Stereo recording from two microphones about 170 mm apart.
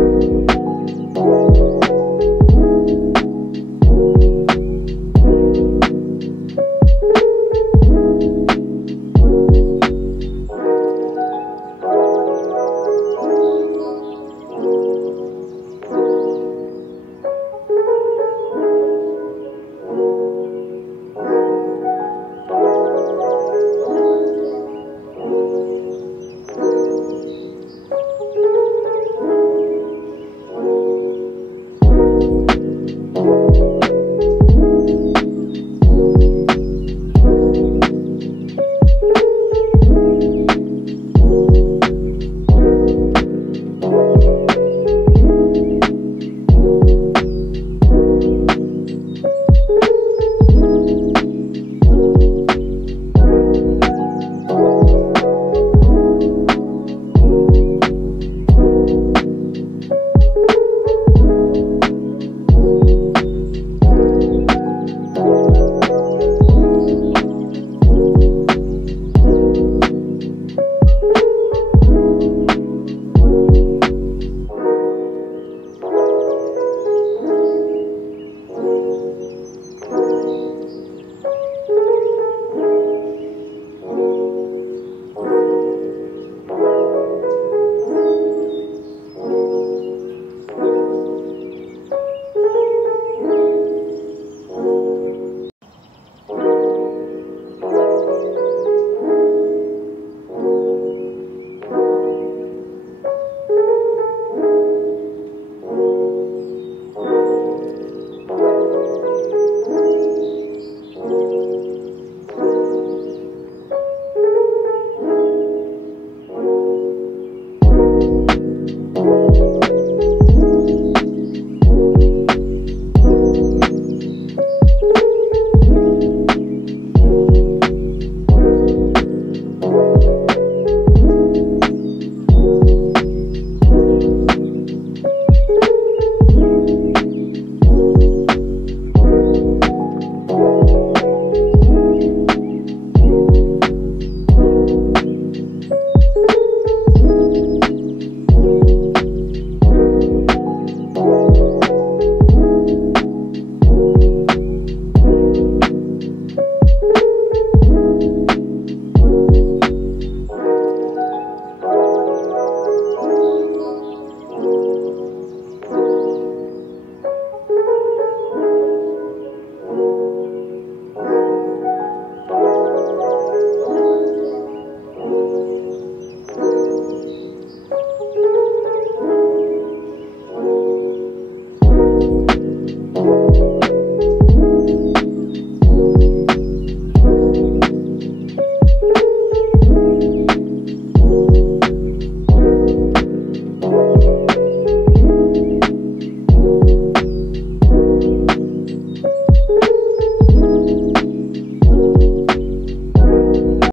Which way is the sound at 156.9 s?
Centre (ahead or behind).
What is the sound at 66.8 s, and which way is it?
Music, centre (ahead or behind).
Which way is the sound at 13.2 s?
25° right (ahead or behind).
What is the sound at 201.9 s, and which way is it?
Music, centre (ahead or behind).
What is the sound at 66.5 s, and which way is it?
Music, 25° right (ahead or behind).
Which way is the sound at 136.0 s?
Centre (ahead or behind).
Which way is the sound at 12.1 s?
Centre (ahead or behind).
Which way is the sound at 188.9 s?
Centre (ahead or behind).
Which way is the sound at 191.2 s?
Centre (ahead or behind).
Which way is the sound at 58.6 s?
45° right (ahead or behind).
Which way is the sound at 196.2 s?
Centre (ahead or behind).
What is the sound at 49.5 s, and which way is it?
Music, centre (ahead or behind).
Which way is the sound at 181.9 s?
Centre (ahead or behind).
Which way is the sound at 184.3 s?
50° right (ahead or behind).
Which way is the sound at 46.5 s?
Centre (ahead or behind).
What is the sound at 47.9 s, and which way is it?
Music, 50° right (ahead or behind).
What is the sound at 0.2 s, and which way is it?
Music, centre (ahead or behind).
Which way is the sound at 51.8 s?
Centre (ahead or behind).